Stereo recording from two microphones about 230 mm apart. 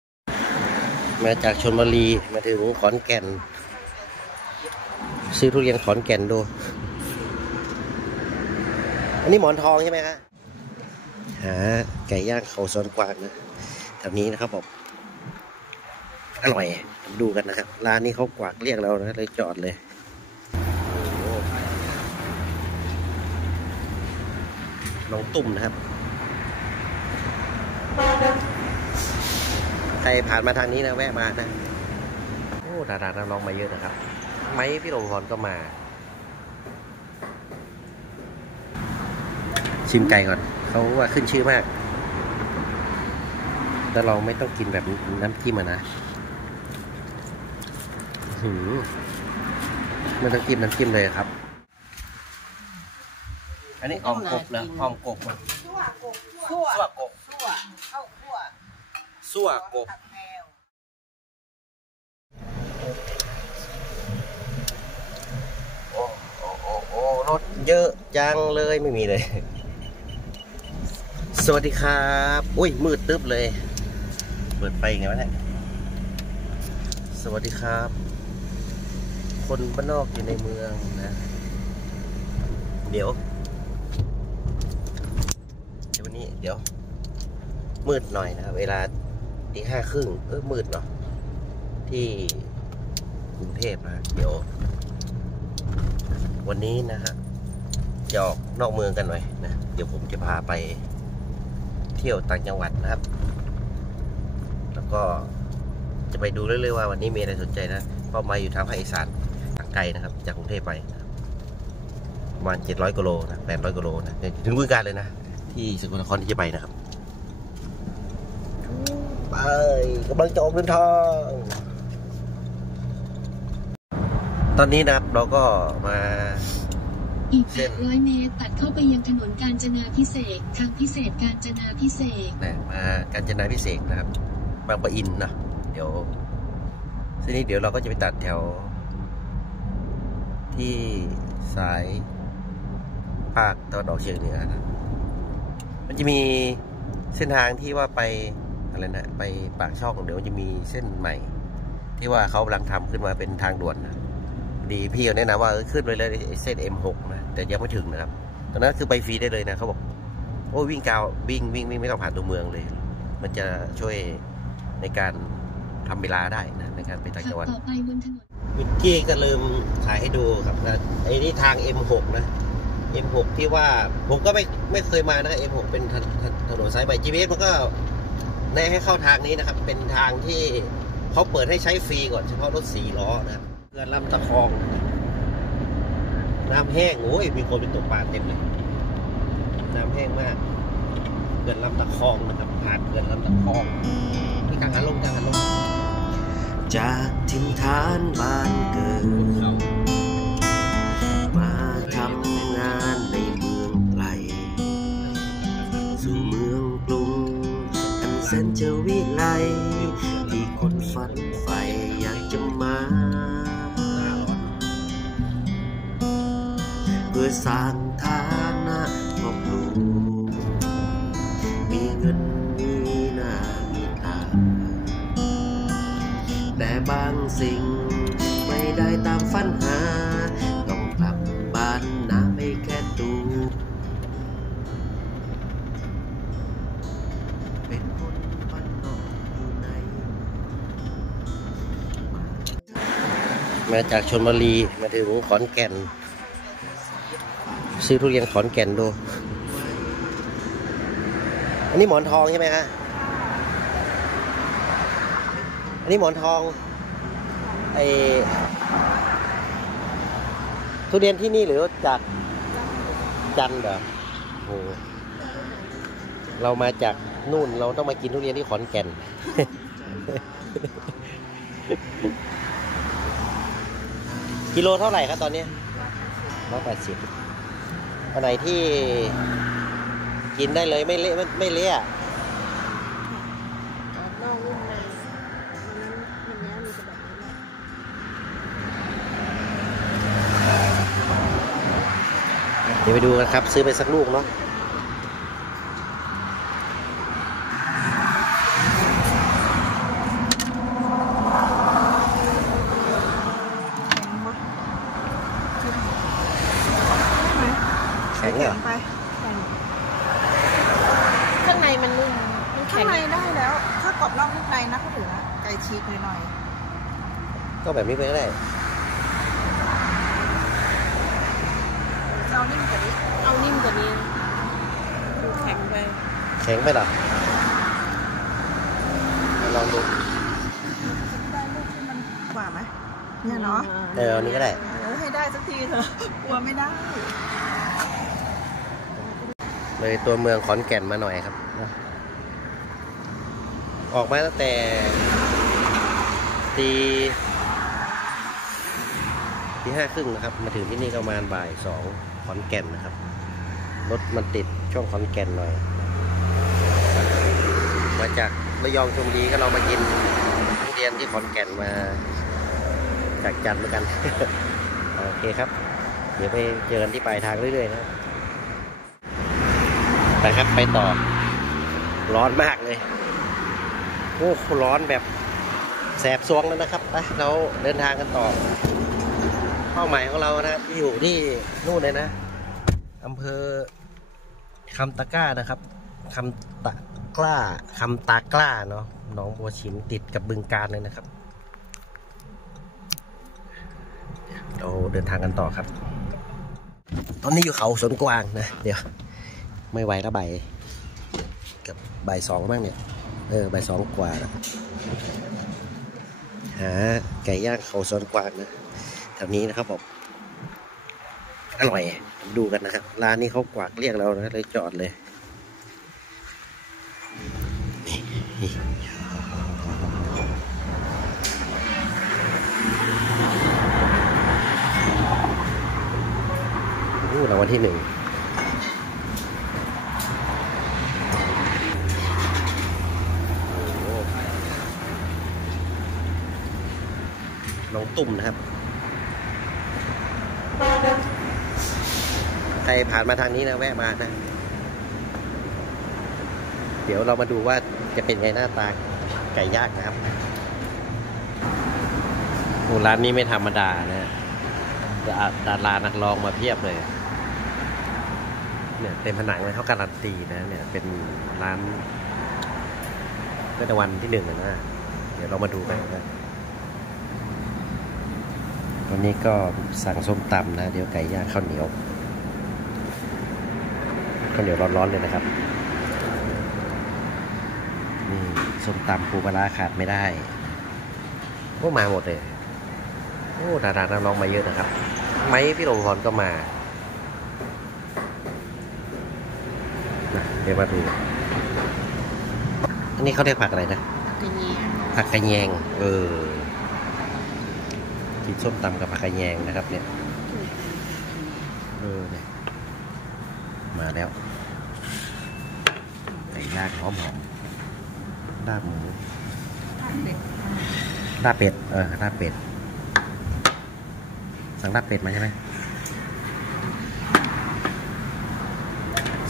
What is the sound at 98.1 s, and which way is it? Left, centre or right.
Speech, centre.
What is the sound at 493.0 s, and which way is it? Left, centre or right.
A man's voice, centre.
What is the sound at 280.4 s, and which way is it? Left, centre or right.
Speech, centre.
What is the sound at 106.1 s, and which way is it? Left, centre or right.
Speech, centre.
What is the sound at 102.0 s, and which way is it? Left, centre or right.
Speech, centre.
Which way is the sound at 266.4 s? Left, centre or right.
Centre.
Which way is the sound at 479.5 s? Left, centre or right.
Centre.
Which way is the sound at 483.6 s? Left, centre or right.
Centre.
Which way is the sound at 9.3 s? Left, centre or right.
Centre.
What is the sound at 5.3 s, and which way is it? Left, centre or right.
Speech, centre.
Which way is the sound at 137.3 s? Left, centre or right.
Centre.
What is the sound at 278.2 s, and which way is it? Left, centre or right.
Speech, centre.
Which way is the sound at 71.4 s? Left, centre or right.
Centre.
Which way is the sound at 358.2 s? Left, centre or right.
Centre.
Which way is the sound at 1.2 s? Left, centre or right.
Centre.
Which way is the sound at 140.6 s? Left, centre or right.
Centre.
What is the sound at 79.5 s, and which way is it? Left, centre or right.
Speech, centre.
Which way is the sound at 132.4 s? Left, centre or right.
Centre.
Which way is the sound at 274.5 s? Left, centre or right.
Centre.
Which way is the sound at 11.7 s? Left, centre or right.
Centre.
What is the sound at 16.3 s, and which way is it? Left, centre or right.
Speech, centre.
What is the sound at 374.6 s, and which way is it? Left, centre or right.
Speech, centre.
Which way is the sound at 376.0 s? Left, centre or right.
Centre.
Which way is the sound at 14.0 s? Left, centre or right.
Centre.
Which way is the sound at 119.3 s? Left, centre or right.
Centre.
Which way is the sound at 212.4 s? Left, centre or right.
Centre.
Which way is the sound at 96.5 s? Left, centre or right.
Centre.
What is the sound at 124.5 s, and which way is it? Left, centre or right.
A man's voice, centre.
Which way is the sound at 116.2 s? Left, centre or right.
Centre.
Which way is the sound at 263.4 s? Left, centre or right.
Centre.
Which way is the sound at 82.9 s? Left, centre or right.
Centre.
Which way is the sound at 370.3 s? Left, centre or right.
Centre.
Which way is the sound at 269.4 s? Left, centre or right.
Centre.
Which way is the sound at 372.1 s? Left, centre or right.
Centre.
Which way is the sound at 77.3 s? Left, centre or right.
Centre.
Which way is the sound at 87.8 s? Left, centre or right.
Centre.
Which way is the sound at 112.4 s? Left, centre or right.
Centre.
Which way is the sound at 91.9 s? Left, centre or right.
Centre.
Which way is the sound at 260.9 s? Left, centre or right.
Centre.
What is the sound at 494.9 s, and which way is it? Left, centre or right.
A man's voice, centre.